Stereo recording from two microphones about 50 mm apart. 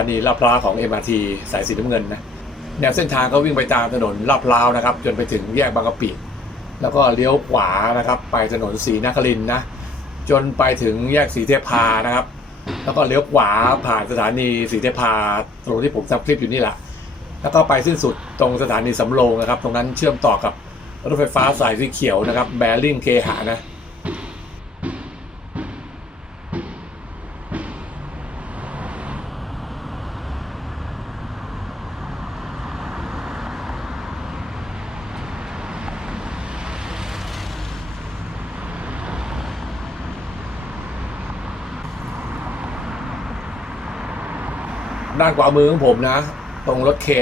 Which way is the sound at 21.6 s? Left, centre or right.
Left.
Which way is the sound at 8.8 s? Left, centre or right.
Left.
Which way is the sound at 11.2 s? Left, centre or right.
Left.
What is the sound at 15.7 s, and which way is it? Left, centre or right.
Speech, left.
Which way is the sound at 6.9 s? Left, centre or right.
Left.